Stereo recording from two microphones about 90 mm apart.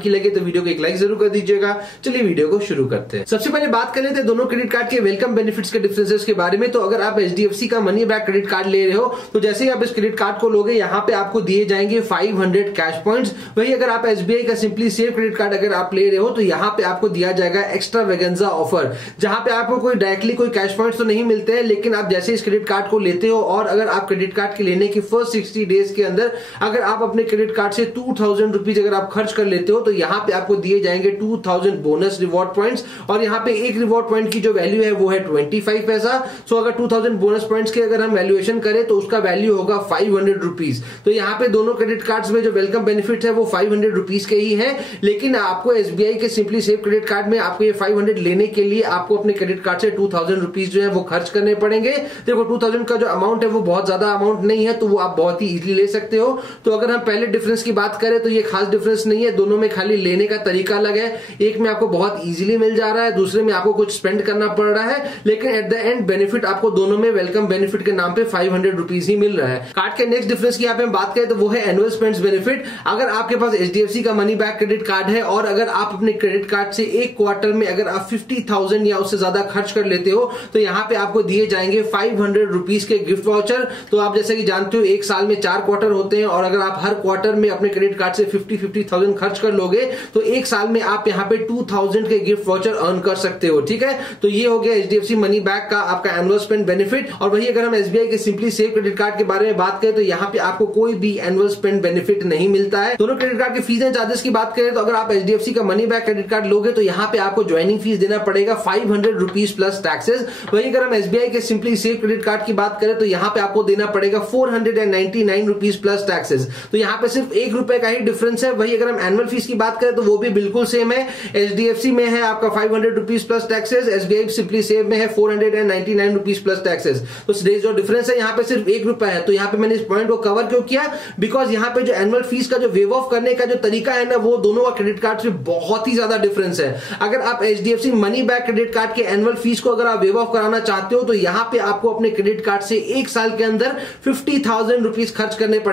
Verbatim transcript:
लगे तो वीडियो को एक लाइक जरूर कर दीजिएगा। चलिए वीडियो को शुरू करते हैं। सबसे पहले बात कर लेते हैं दोनों क्रेडिट कार्ड के वेलकम बेनिफिट्स के डिफरेंसेस के बारे में। तो अगर आप एचडीएफसी का मनी बैक क्रेडिट कार्ड ले रहे हो तो जैसे ही आप इस क्रेडिट कार्ड को लोगे यहाँ पे आपको दिए जाएंगे पाँच सौ कैश पॉइंट्स। वही अगर आप एसबीआई का सिंपली सेव क्रेडिट कार्ड अगर आप ले रहे हो तो यहाँ पे आपको दिया जाएगा एक्स्ट्रा वेगेंजा ऑफर, जहां पे आपको कोई डायरेक्टली कोई कैश पॉइंट्स तो नहीं मिलते हैं, लेकिन आप जैसे इस क्रेडिट कार्ड को लेते हो और अगर आप क्रेडिट कार्ड के लेने की फर्स्ट सिक्सटी डेज के अंदर अगर आप अपने क्रेडिट कार्ड से टू थाउजेंड रुपीज अगर आप खर्च कर लेते हो तो यहाँ पे आपको दिए जाएंगे two thousand bonus reward points. और यहाँ पे एक रिवॉर्ड पॉइंट की जो वैल्यू है वो है ट्वेंटी फाइव पैसा। सो अगर टू थाउजेंड बोनस पॉइंट्स की अगर हम वैल्यूएशन करें तो उसका वैल्यू होगा फाइव हंड्रेड रुपीज। तो यहाँ पे दोनों क्रेडिट कार्ड्स में जो वेलकम बेनिफिट है वो फाइव हंड्रेड रुपीज के ही है, लेकिन आपको एसबीआई के सिंपली सेव क्रेडिट कार्ड में आपको ये फाइव हंड्रेड लेने के लिए आपको अपने क्रेडिट कार्ड से टू थाउजेंड रुपीज जो है वो खर्च करने पड़ेंगे। देखो टू थाउजेंड का जो अमाउंट है वो बहुत ज्यादा अमाउंट नहीं है, तो वो आप बहुत ही इजीली ले सकते हो। तो अगर हम पहले डिफरेंस की बात करें तो ये खास डिफरेंस नहीं है, दोनों में खाली लेने का तरीका अलग है। एक में आपको बहुत इजीली मिल जा रहा है, दूसरे में आपको कुछ स्पेंड करना पड़ रहा है, लेकिन एट द एंड बेनिफिट आपको दोनों में वेलकम बेनिफिट के नाम पे फाइव हंड्रेड रुपीज ही मिल रहा है। कार्ड के नेक्स्ट डिफरेंस की यहाँ पे हम बात करें तो वो है एनुअल स्पेंड्स बेनिफिट। अगर आपके पास एचडीएफसी का मनी बैक क्रेडिट कार्ड है और अगर आप अपने क्रेडिट कार्ड से एक क्वार्टर में अगर आप फिफ्टी थाउजेंड या उससे ज्यादा खर्च कर लेते हो तो यहाँ पे आपको दिए जाएंगे फाइव हंड्रेड रुपीज के गिफ्ट वाउचर। तो आप जैसे कि जानते हो एक साल में चार क्वार्टर होते हैं और अगर आप हर क्वार्टर में अपने क्रेडिट कार्ड से फिफ्टी फिफ्टी थाउजेंड खर्च कर लोगे तो एक साल में आप यहाँ पे टू थाउजेंड के गिफ्ट वाउचर अर्न कर सकते हो। ठीक है, तो ये हो गया एचडीएफसी मनी बैक का आपका एनुअल स्पेंड बेनिफिट। और वही अगर हम एसबीआई के सिंपली सेव क्रेडिट कार्ड के बारे में बात करें तो यहाँ पे आपको कोई भी एनुअल स्पेंड बेनिफिट नहीं मिलता है। दोनों क्रेडिट कार्ड के फीस एंड चार्जेस की बात करें तो अगर आप एचडीएफसी का मनी बैक क्रेडिट कार्ड लोगे तो यहाँ पे आपको ज्वाइनिंग फीस देना पड़ेगा five hundred rupees plus taxes. वही अगर हम एसबीआई के सिंपली सेव क्रेडिट कार्ड की बात करें तो यहाँ पे आपको देना पड़ेगा four hundred ninety nine rupees plus taxes. तो यहाँ पे सिर्फ एक रुपए का ही डिफरेंस है। वही अगर हम एनुअल फीस की बात करें तो वो भी बिल्कुल सेम है। एचडीएफसी में है आपका five hundred rupees plus taxes, SBI simply save में है four hundred ninety nine rupees plus taxes. तो जो डिफरेंस है यहाँ पे सिर्फ एक रुपया है। तो यहाँ पे मैंने इस पॉइंट को कवर क्यों किया, बिकॉज यहाँ पे जो एनुअल फीस का जो वेव ऑफ करने का जो तरीका है ना वो दोनों का क्रेडिट कार्ड में बहुत ही ज्यादा डिफरेंस है। अगर आप HDFC money bank credit card के एनुअल फीस को अगर आप वेव ऑफ कराना चाहते हो तो यहाँ पे आपको अपने क्रेडिट कार्ड से एक साल के अंदर फिफ्टी थाउजेंड रुपीज खर्च करने पड़ेंगे।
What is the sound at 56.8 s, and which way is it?
A man's voice, centre (ahead or behind).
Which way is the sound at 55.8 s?
50° right (ahead or behind).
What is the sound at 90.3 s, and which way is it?
Speech, centre (ahead or behind).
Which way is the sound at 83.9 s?
5° left (ahead or behind).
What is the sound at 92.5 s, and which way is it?
A man's voice, 45° right (ahead or behind).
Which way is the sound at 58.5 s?
Centre (ahead or behind).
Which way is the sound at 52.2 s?
Centre (ahead or behind).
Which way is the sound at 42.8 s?
Centre (ahead or behind).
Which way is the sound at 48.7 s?
Centre (ahead or behind).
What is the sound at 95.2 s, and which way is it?
Speech, centre (ahead or behind).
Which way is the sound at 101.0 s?
Centre (ahead or behind).